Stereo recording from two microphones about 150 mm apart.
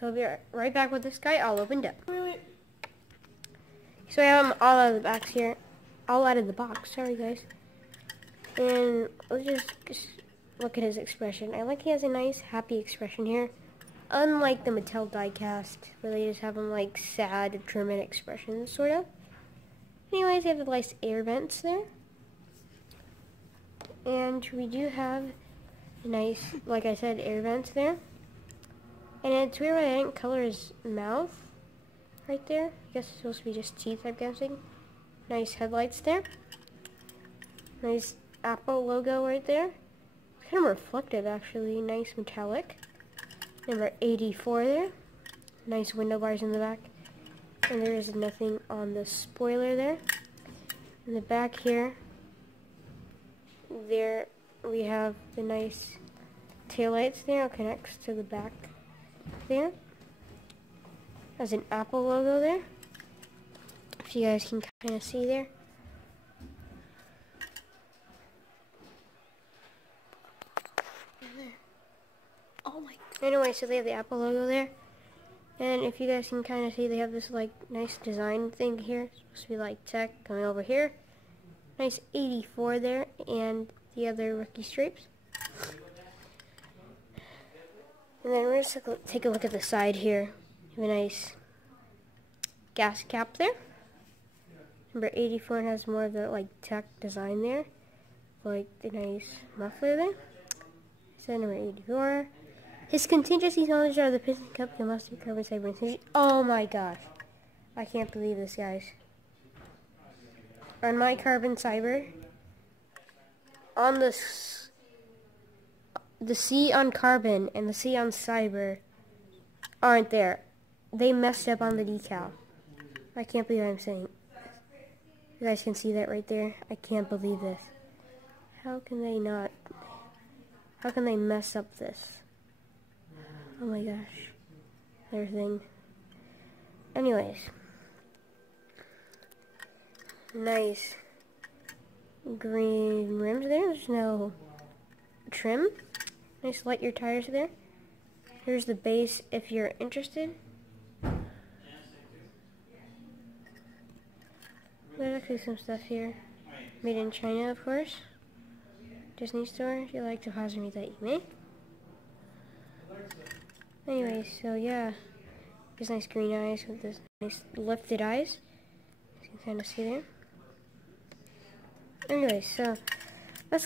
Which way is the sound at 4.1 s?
5° right (ahead or behind).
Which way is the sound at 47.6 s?
20° right (ahead or behind).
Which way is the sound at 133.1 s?
15° right (ahead or behind).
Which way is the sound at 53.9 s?
Centre (ahead or behind).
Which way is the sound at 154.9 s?
10° right (ahead or behind).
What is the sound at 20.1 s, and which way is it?
A woman's voice, 10° right (ahead or behind).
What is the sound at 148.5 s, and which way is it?
A woman's voice, 15° right (ahead or behind).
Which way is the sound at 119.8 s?
15° right (ahead or behind).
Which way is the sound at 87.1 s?
Centre (ahead or behind).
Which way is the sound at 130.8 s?
15° right (ahead or behind).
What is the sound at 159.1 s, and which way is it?
Speech, 5° right (ahead or behind).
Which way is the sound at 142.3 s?
15° right (ahead or behind).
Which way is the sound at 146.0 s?
10° right (ahead or behind).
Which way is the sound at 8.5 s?
10° right (ahead or behind).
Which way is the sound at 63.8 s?
5° right (ahead or behind).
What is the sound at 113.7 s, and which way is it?
A woman's voice, 25° right (ahead or behind).